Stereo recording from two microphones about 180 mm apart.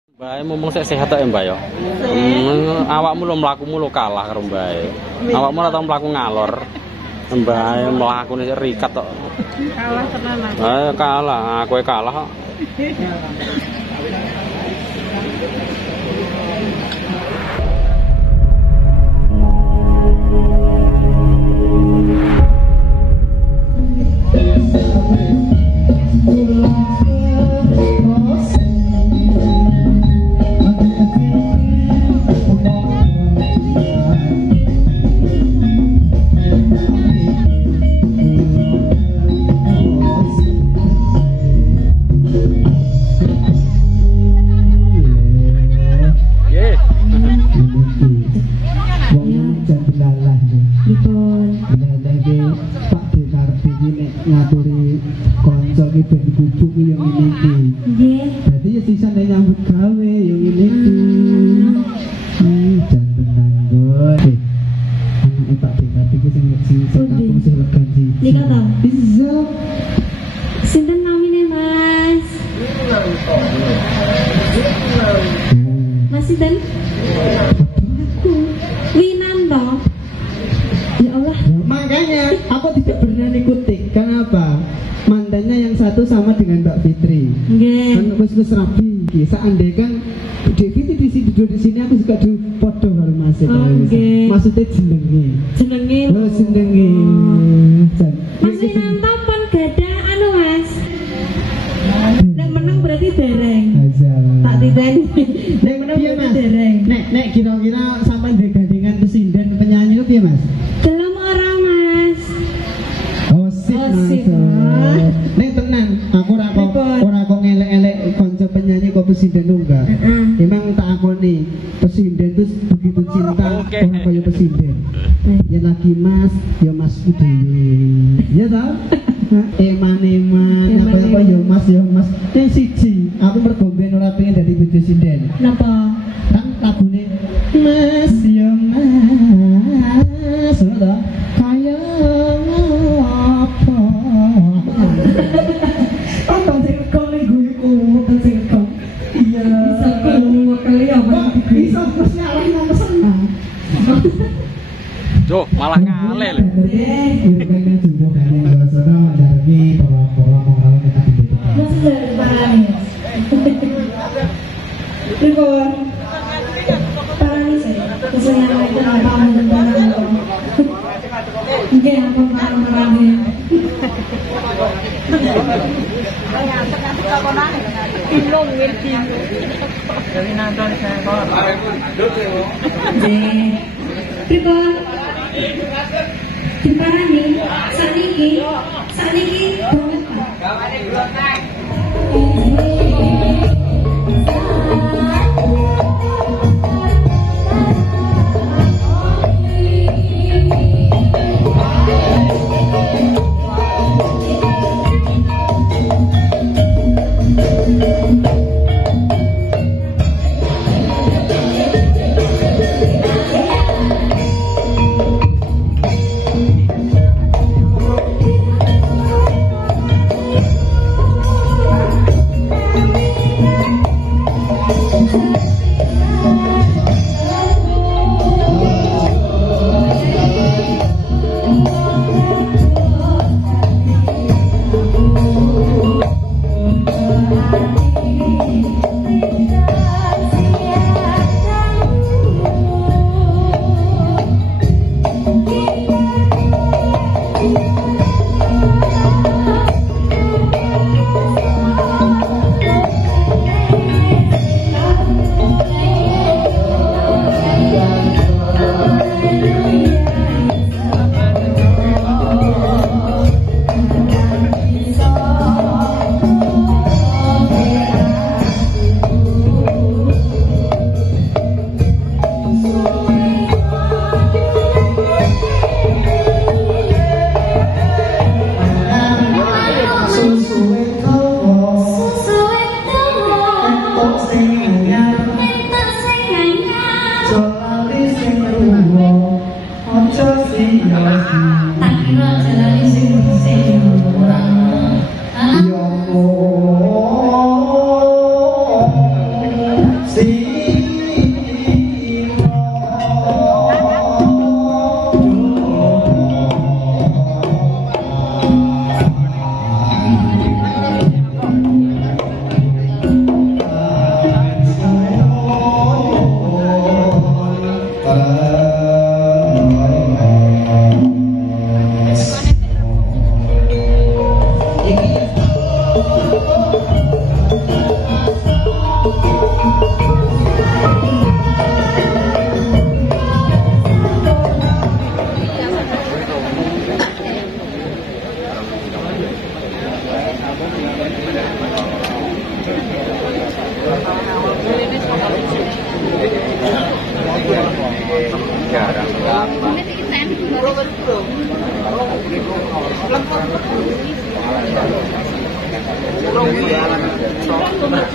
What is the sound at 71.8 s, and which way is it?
Train, 35° left (ahead or behind).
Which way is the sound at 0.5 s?
10° right (ahead or behind).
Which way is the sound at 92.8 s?
35° left (ahead or behind).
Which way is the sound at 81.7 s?
35° left (ahead or behind).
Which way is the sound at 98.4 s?
35° left (ahead or behind).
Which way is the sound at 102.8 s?
30° right (ahead or behind).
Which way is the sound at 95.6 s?
35° left (ahead or behind).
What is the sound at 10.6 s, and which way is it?
Speech, 5° right (ahead or behind).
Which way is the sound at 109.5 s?
30° right (ahead or behind).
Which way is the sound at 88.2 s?
30° left (ahead or behind).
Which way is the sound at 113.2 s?
30° right (ahead or behind).